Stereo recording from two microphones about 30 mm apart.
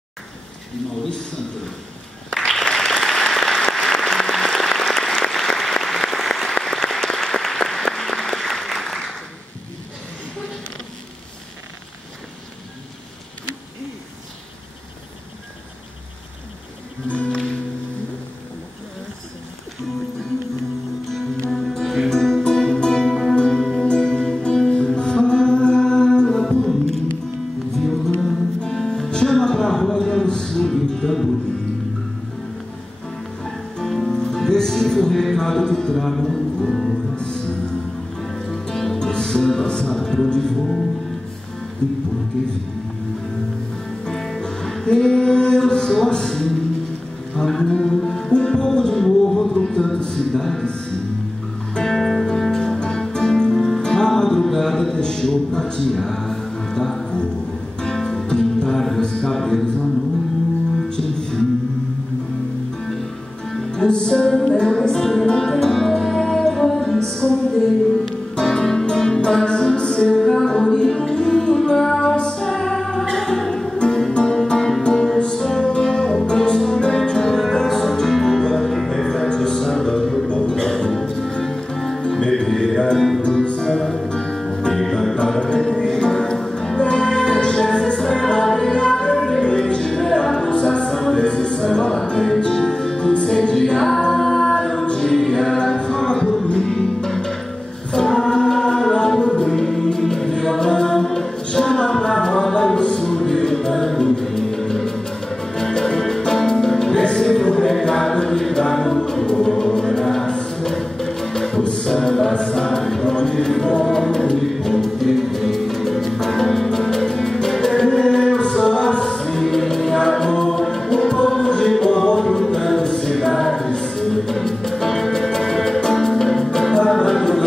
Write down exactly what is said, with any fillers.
E Maurício Santana. Decifra o recado que trago no coração. O samba sabe por onde vou e por que vim. Eu sou assim, amor, um pouco de morro, outro tanto cidade, sim. A madrugada deixou prateada a cor, pintar meus cabelos à noite, enfim. O samba é uma estrela que eu levo a me esconder, mas o seu calor ilumina o céu. Eu sou somente um pedaço de lua que reflete o samba do povo. Beber a ilusão e cantar a alegria. Deixa essa estrela brilhar brilhante, ver a pulsação desse samba latente. Incendiar o dia. Fala por mim, fala por mim, violão, chama pra roda o sub e o tamborim. Decifra o recado que dá no coração. O samba sabe pra onde vou e por que vim. Eu sou assim, amor, um pouco de morro, cidade, sim.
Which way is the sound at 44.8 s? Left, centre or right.
Left.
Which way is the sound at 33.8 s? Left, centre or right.
Centre.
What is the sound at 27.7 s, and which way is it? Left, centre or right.
Music, centre.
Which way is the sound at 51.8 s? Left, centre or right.
Centre.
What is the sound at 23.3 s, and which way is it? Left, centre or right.
Music, left.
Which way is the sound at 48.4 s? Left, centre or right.
Left.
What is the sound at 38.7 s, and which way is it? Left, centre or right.
Music, centre.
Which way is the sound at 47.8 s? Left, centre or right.
Centre.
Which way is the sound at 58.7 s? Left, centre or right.
Centre.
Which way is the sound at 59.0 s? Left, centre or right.
Centre.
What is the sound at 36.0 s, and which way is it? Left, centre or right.
Music, centre.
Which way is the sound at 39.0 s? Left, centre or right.
Left.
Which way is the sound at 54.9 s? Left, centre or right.
Left.